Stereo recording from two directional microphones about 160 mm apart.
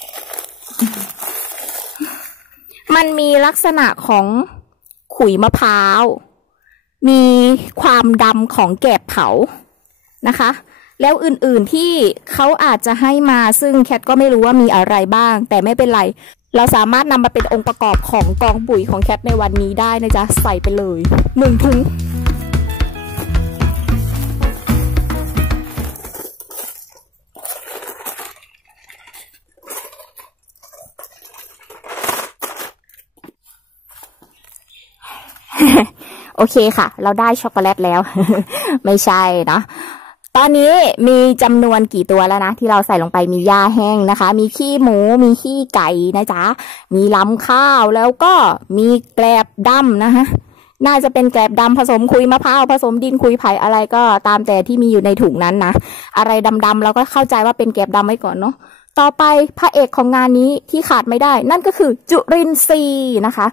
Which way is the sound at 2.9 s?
75° left (ahead or behind).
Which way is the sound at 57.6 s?
25° left (ahead or behind).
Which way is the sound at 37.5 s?
15° left (ahead or behind).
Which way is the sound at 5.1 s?
40° left (ahead or behind).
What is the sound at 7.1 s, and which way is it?
A woman's voice, 90° left.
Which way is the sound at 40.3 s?
40° left (ahead or behind).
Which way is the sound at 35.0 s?
5° left (ahead or behind).